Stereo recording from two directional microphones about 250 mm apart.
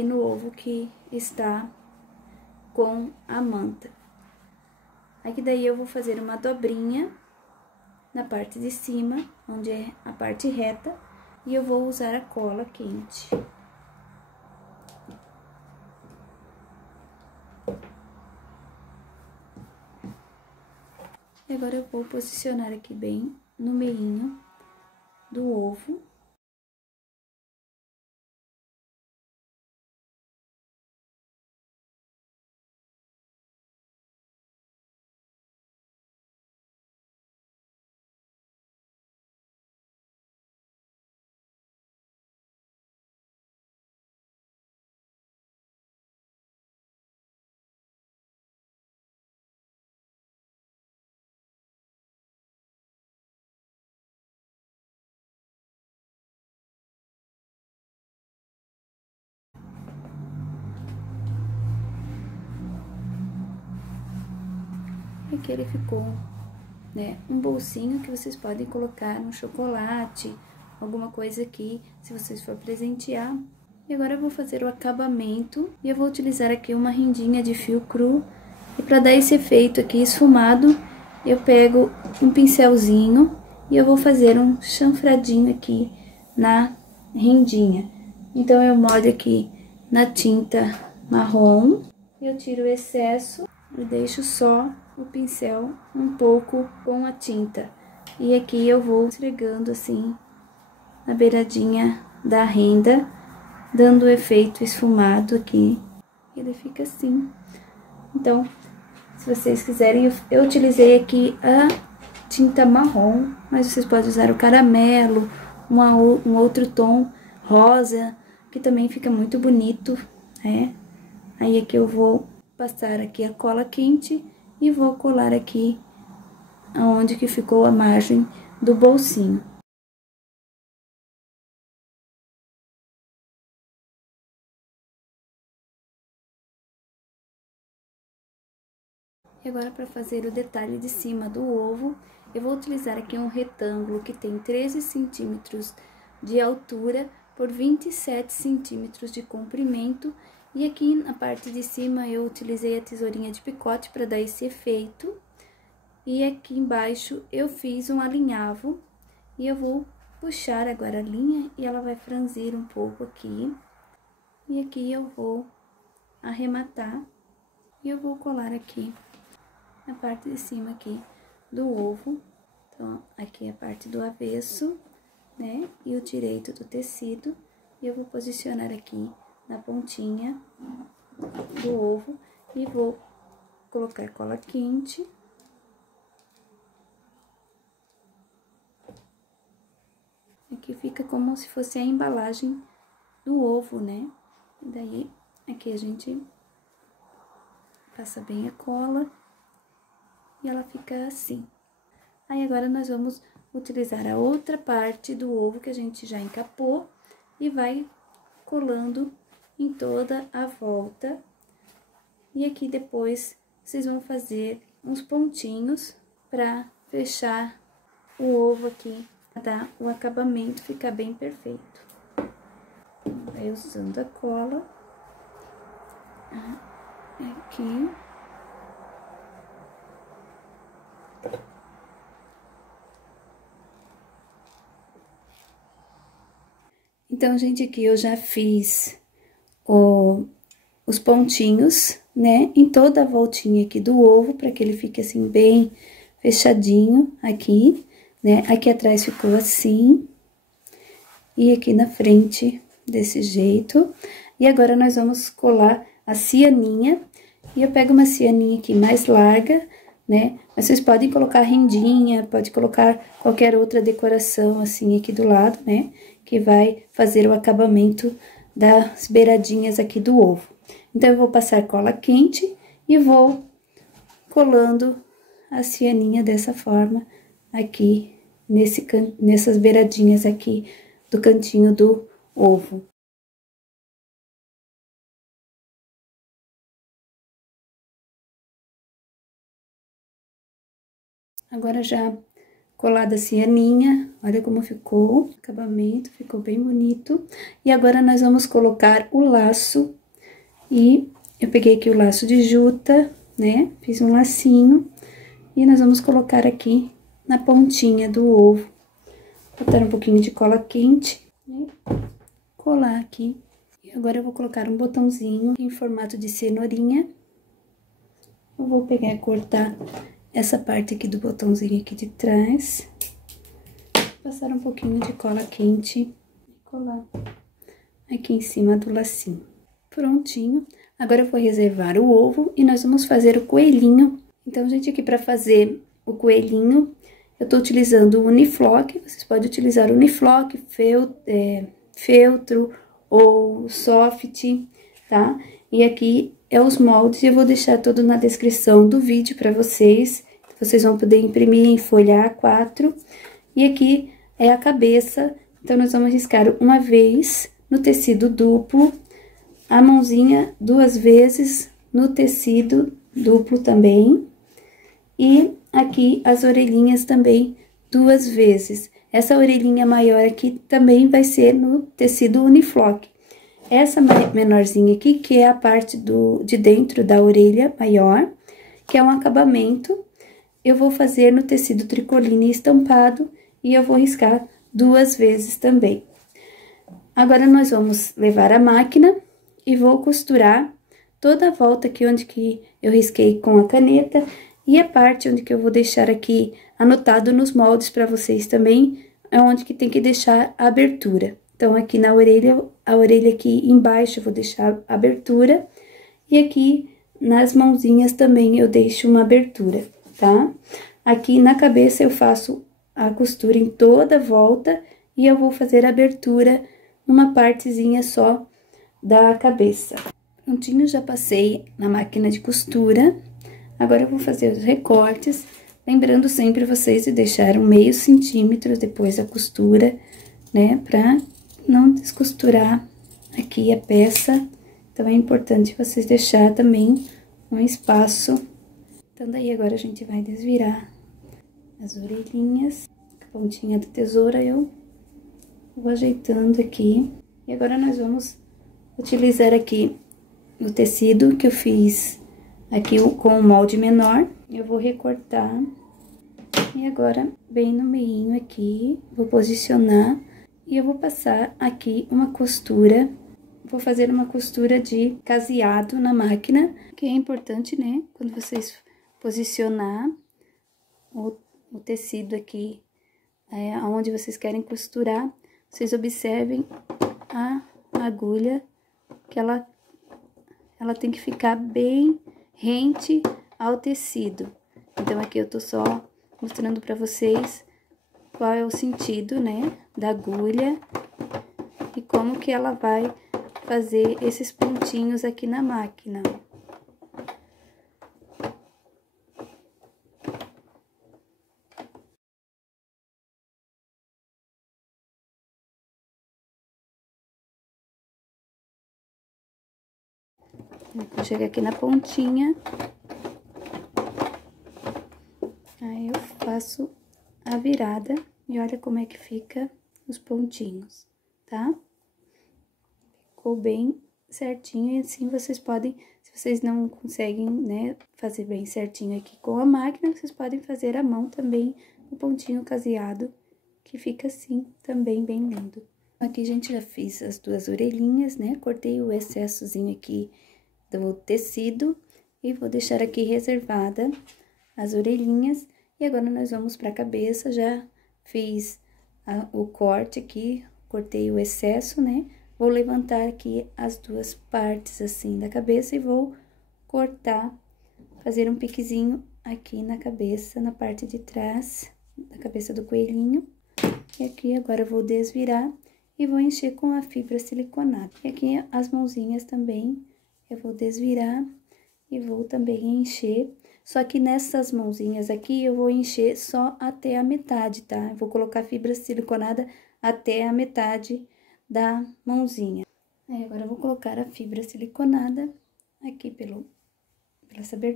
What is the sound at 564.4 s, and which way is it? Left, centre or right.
Speech, left.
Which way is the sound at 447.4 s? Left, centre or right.
Left.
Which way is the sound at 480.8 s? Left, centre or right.
Centre.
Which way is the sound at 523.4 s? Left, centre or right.
Centre.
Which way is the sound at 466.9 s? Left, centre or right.
Centre.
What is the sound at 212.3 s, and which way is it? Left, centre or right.
Speech, left.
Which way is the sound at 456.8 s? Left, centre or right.
Left.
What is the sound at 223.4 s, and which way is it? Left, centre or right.
Speech, left.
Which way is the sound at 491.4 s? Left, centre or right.
Centre.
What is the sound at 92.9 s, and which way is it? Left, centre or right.
Speech, left.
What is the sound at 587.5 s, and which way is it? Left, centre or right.
Speech, left.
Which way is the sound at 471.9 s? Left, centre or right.
Centre.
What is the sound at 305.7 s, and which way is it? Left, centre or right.
Speech, left.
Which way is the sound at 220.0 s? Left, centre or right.
Left.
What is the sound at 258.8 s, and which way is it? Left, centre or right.
Speech, left.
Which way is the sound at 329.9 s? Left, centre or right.
Left.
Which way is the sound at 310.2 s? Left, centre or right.
Left.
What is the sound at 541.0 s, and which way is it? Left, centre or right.
Speech, left.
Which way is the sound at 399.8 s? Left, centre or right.
Left.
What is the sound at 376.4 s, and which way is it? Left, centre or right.
Speech, left.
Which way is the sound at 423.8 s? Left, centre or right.
Left.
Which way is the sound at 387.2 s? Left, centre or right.
Left.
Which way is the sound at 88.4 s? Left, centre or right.
Left.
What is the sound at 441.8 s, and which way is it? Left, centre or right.
Speech, left.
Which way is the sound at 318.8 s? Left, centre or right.
Left.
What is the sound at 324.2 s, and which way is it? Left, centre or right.
Speech, left.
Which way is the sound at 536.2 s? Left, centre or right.
Left.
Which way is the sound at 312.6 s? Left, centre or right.
Left.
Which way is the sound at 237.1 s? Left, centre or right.
Left.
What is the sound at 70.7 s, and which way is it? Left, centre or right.
A woman's voice, left.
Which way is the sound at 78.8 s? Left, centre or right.
Left.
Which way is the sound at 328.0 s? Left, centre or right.
Left.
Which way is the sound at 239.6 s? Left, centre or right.
Left.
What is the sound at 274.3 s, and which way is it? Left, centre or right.
Speech, left.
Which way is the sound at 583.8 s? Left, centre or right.
Left.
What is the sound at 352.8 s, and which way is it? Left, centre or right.
A woman's voice, left.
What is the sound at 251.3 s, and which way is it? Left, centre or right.
Speech, left.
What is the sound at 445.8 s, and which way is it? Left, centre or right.
Speech, left.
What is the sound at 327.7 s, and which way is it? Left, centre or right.
Whispering, left.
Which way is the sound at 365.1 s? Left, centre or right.
Left.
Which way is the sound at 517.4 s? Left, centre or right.
Centre.